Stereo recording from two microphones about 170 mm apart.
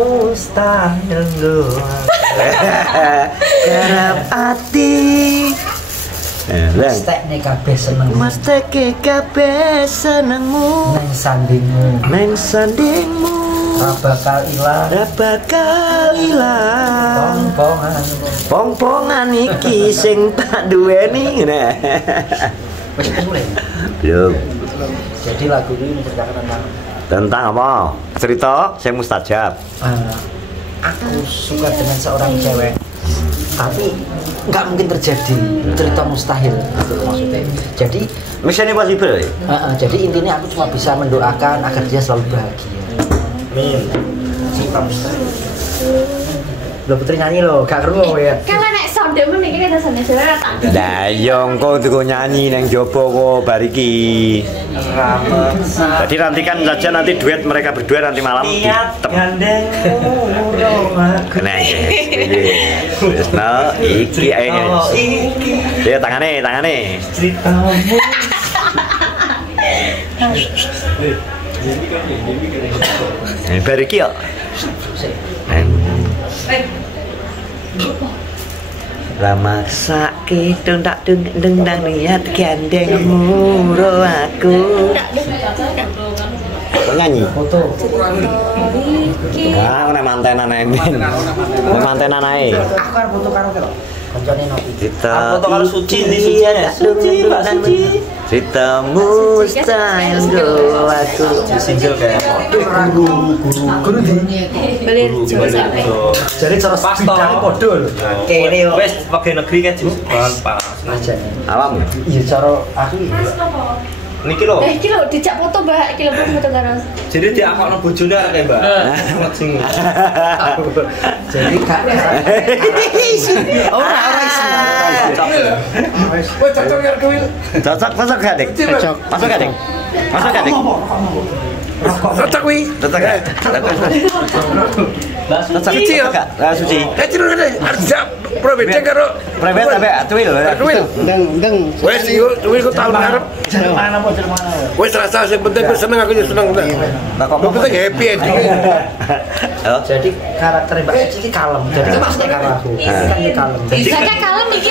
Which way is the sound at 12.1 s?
15° right (ahead or behind).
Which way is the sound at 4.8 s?
15° right (ahead or behind).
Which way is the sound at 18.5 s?
15° right (ahead or behind).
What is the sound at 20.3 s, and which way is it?
Speech, 15° right (ahead or behind).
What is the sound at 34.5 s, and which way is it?
Speech, 20° right (ahead or behind).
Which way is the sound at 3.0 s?
10° right (ahead or behind).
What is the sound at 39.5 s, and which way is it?
Speech, 25° right (ahead or behind).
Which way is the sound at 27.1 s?
20° right (ahead or behind).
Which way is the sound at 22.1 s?
15° right (ahead or behind).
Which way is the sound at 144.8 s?
5° right (ahead or behind).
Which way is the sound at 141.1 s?
50° left (ahead or behind).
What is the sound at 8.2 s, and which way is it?
Speech, 15° right (ahead or behind).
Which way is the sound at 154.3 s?
25° right (ahead or behind).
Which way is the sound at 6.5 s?
20° right (ahead or behind).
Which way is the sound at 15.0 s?
25° right (ahead or behind).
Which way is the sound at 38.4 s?
10° right (ahead or behind).